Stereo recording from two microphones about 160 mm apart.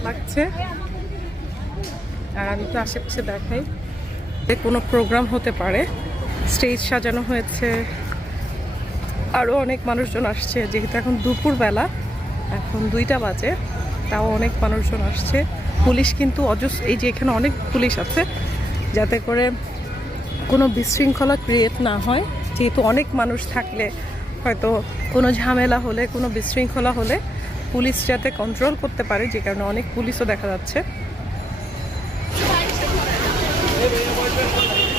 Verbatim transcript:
লাগছে। আর আমি তো আশেপাশে দেখাই, কোনো প্রোগ্রাম হতে পারে, স্টেজ সাজানো হয়েছে, আরও অনেক মানুষজন আসছে। যেহেতু এখন দুপুরবেলা, এখন দুইটা বাজে, তাও অনেক মানুষজন আসছে। পুলিশ কিন্তু অজস্র, এই যে এখানে অনেক পুলিশ আছে, যাতে করে কোনো বিশৃঙ্খলা ক্রিয়েট না হয়। যেহেতু অনেক মানুষ থাকলে হয়তো কোনো ঝামেলা হলে, কোনো বিশৃঙ্খলা হলে পুলিশ যাতে কন্ট্রোল করতে পারে, যে কারণে অনেক পুলিশও দেখা যাচ্ছে।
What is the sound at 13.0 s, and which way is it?
Speech, 10° left (ahead or behind).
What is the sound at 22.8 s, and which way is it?
Speech, 20° left (ahead or behind).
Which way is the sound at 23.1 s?
10° left (ahead or behind).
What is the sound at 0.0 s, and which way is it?
Speech, 5° right (ahead or behind).